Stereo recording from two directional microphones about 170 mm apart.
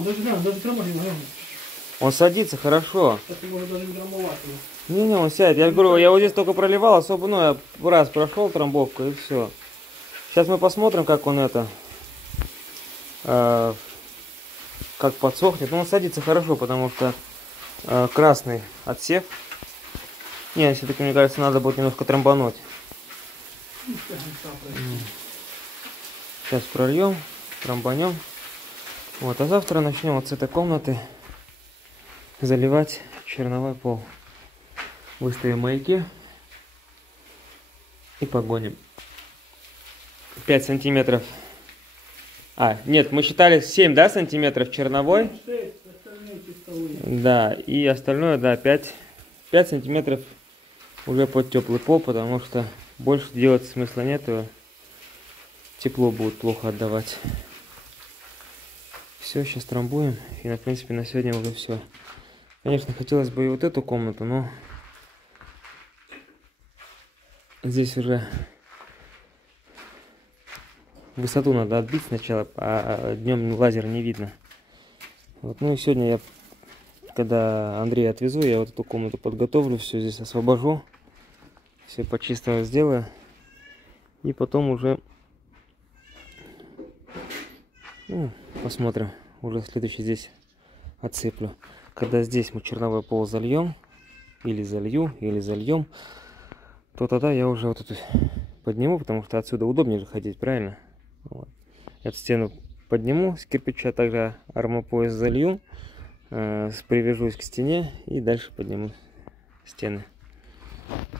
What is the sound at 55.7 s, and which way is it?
Speech, 15° right (ahead or behind).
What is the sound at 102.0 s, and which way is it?
Speech, 15° right (ahead or behind).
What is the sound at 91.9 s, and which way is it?
Speech, 15° right (ahead or behind).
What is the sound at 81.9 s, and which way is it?
Speech, 20° right (ahead or behind).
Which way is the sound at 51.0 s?
25° right (ahead or behind).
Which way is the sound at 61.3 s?
25° right (ahead or behind).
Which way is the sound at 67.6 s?
35° right (ahead or behind).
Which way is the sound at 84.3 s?
Centre (ahead or behind).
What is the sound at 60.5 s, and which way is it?
Speech, 5° right (ahead or behind).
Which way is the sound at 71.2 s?
20° right (ahead or behind).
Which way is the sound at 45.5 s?
25° right (ahead or behind).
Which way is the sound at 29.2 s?
20° right (ahead or behind).